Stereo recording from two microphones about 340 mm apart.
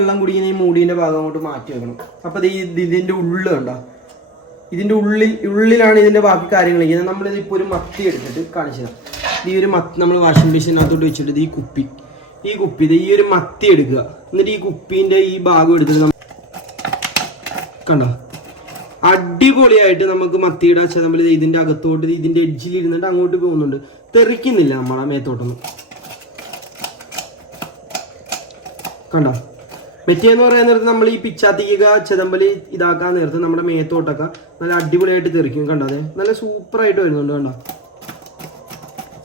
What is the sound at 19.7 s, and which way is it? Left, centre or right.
A man's voice, centre.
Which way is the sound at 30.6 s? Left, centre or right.
Centre.